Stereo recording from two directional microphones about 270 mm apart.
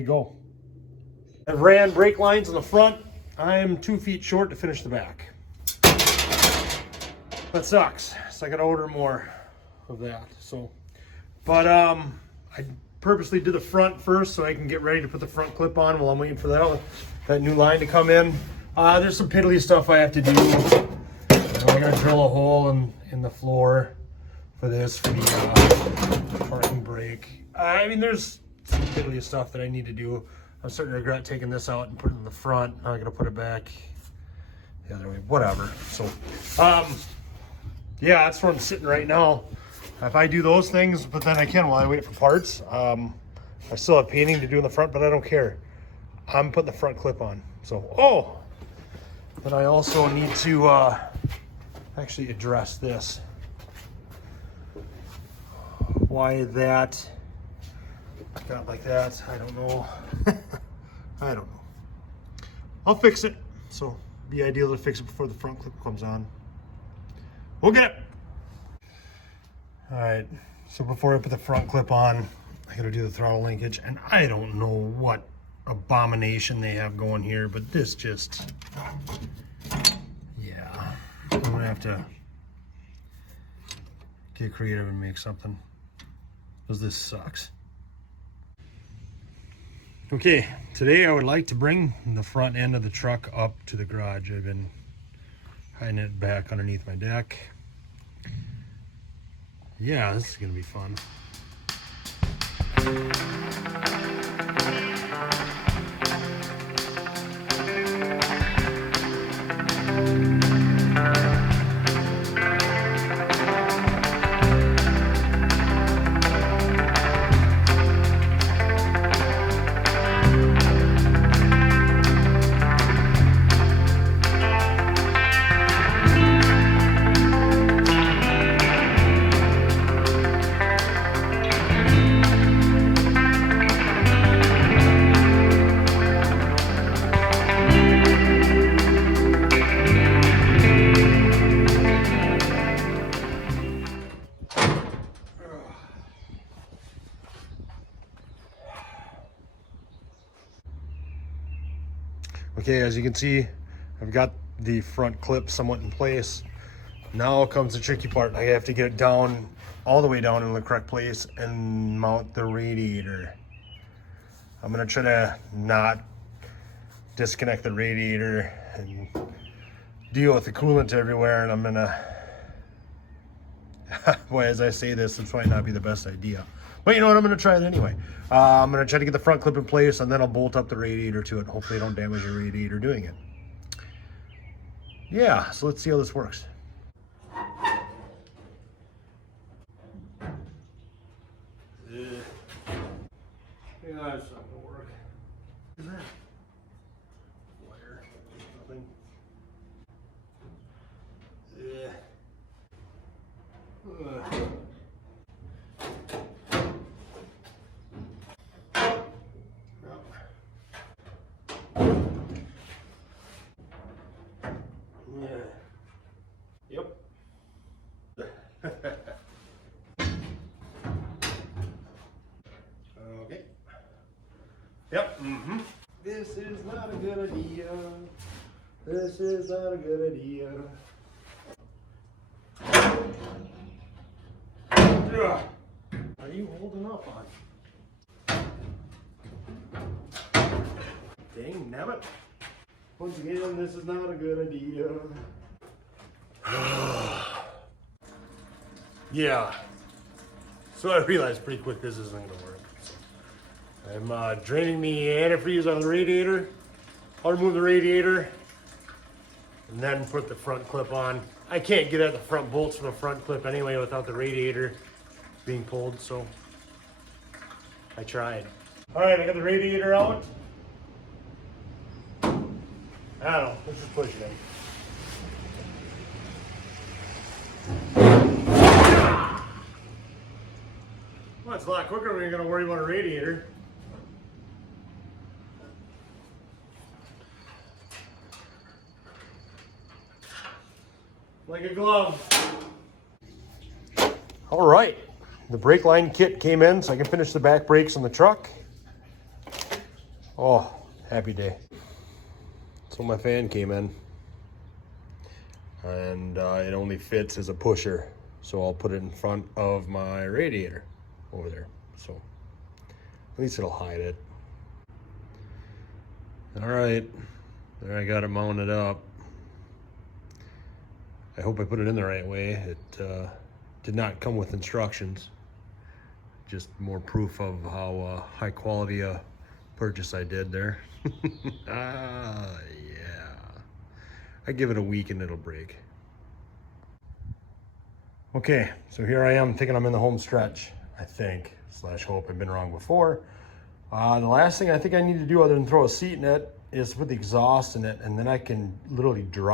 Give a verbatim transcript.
Go. I ran brake lines in the front. I'm two feet short to finish the back. That sucks. So I gotta order more of that. So, but um, I purposely did the front first so I can get ready to put the front clip on while I'm waiting for that that new line to come in. Uh, there's some piddly stuff I have to do. I gotta drill a hole in in the floor for this for the uh, parking brake. I mean, there's some piddly stuff that I need to do. I'm starting to regret taking this out and putting it in the front. Now I gotta put it back the other way. Whatever. So, um, yeah, that's where I'm sitting right now. If I do those things, but then I can while I wait for parts. Um, I still have painting to do in the front, but I don't care. I'm putting the front clip on. So, oh, but I also need to uh, actually address this. Why that got like that, I don't know. I don't know. I'll fix it. So it'd be ideal to fix it before the front clip comes on. We'll get it. All right, so before I put the front clip on, I gotta do the throttle linkage, and I don't know what abomination they have going here, but this just, yeah, I'm gonna have to get creative and make something, because this sucks. Okay, today I would like to bring the front end of the truck up to the garage. I've been hiding it back underneath my deck. Yeah, this is gonna be fun. Okay, as you can see, I've got the front clip somewhat in place. Now comes the tricky part. I have to get it down, all the way down in the correct place and mount the radiator. I'm gonna try to not disconnect the radiator and deal with the coolant everywhere, and I'm gonna, boy, as I say this, it might not be the best idea. But you know what, I'm gonna try it anyway. Uh, I'm gonna try to get the front clip in place, and then I'll bolt up the radiator to it. Hopefully I don't damage the radiator doing it. Yeah, so let's see how this works. Yeah, it's not gonna work. What is that? Flare. Nothing. Yeah. Ugh. Yep. Okay. Yep. Mm-hmm. This is not a good idea. This is not a good idea. Ugh. Are you holding up on? Dang nabbit. Once again, this is not a good idea. Yeah. So I realized pretty quick this isn't gonna work. I'm uh, draining the antifreeze on the radiator. I'll remove the radiator and then put the front clip on. I can't get at the front bolts from the front clip anyway without the radiator being pulled, so I tried. All right, I got the radiator out. I don't know, let's just push it in. Well, it's a lot quicker when you're gonna worry about a radiator. Like a glove. All right, the brake line kit came in so I can finish the back brakes on the truck. Oh, happy day. So my fan came in and uh, it only fits as a pusher. So I'll put it in front of my radiator over there. So at least it'll hide it. All right, there I got it mounted up. I hope I put it in the right way. It uh, did not come with instructions. Just more proof of how uh, high quality a purchase I did there. Ah, yeah. I give it a week and it'll break. Okay, so here I am thinking I'm in the home stretch, I think, slash hope. I've been wrong before. Uh, the last thing I think I need to do other than throw a seat in it is put the exhaust in it, and then I can literally drive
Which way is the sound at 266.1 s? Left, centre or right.
Centre.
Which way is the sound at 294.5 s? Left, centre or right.
Centre.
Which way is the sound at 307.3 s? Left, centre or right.
Centre.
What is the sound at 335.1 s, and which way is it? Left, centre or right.
Speech, centre.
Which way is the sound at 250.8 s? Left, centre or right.
Centre.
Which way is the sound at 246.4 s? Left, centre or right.
Centre.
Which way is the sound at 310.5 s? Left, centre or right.
Centre.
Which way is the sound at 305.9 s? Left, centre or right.
Right.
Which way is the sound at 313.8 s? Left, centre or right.
Centre.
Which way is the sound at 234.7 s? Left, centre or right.
Centre.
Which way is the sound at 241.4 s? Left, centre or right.
Centre.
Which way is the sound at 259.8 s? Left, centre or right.
Centre.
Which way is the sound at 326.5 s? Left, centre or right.
Centre.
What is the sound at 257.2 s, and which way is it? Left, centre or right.
Speech, centre.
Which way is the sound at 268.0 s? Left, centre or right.
Centre.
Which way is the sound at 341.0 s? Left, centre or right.
Right.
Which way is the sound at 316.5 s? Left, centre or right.
Centre.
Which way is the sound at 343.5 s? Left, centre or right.
Right.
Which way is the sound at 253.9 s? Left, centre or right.
Centre.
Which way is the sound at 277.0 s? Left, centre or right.
Right.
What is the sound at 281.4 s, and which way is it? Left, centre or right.
A man's voice, centre.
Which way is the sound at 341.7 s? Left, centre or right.
Right.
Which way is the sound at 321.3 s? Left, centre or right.
Centre.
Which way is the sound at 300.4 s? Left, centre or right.
Centre.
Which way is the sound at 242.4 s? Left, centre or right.
Centre.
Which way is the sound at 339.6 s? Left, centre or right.
Centre.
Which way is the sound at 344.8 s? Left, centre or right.
Right.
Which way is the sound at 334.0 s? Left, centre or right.
Centre.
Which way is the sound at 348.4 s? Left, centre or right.
Right.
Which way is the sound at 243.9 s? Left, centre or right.
Centre.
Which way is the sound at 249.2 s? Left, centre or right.
Centre.